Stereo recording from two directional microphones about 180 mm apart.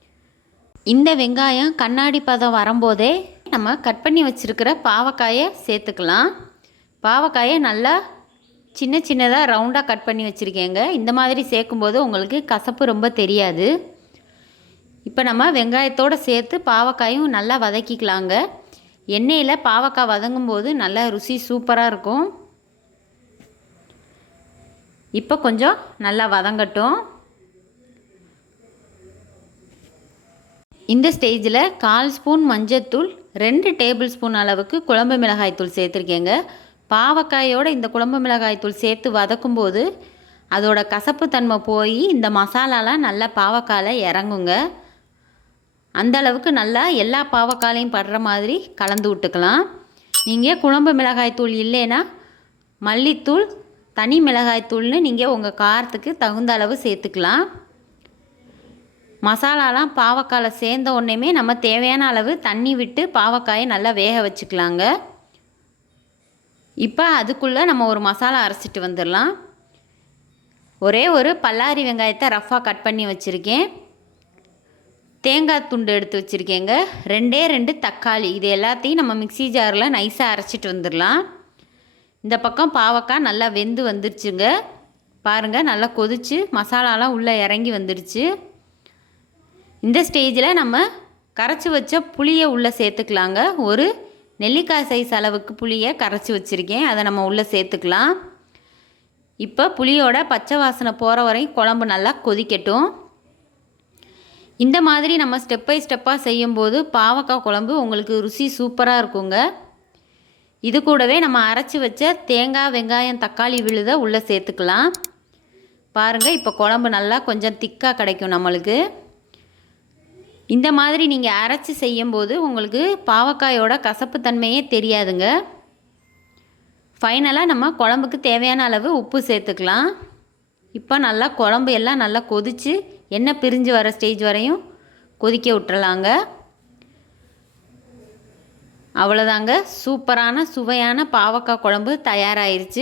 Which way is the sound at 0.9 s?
25° left (ahead or behind).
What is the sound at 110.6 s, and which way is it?
A woman's voice, 20° left (ahead or behind).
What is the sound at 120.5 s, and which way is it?
A woman's voice, 25° left (ahead or behind).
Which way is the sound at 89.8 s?
20° left (ahead or behind).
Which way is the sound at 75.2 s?
20° left (ahead or behind).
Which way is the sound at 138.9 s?
25° left (ahead or behind).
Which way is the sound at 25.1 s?
20° left (ahead or behind).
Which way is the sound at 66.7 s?
20° left (ahead or behind).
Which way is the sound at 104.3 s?
25° left (ahead or behind).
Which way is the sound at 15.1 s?
20° left (ahead or behind).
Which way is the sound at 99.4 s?
25° left (ahead or behind).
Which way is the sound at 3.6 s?
20° left (ahead or behind).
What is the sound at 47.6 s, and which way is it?
A woman's voice, 20° left (ahead or behind).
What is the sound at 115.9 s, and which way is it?
A woman's voice, 20° left (ahead or behind).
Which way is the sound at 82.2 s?
25° left (ahead or behind).